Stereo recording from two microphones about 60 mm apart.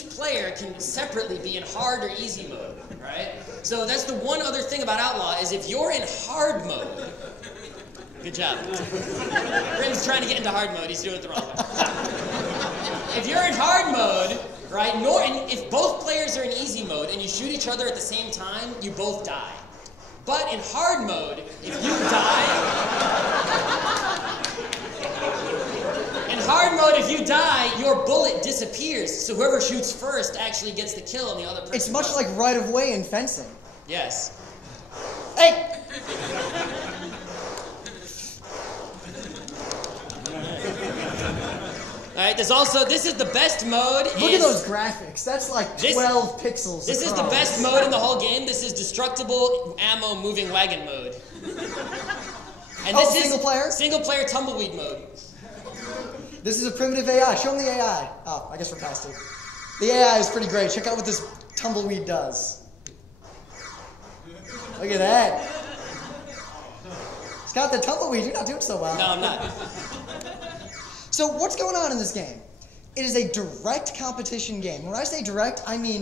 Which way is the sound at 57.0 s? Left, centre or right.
Left.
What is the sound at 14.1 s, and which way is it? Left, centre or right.
A man's voice, right.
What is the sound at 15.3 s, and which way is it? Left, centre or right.
A woman's voice, right.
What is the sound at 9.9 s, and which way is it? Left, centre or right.
A woman's voice, right.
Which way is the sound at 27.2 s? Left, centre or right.
Right.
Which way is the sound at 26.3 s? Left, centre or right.
Right.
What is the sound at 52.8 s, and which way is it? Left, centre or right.
A man's voice, right.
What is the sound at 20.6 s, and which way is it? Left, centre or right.
A woman's voice, right.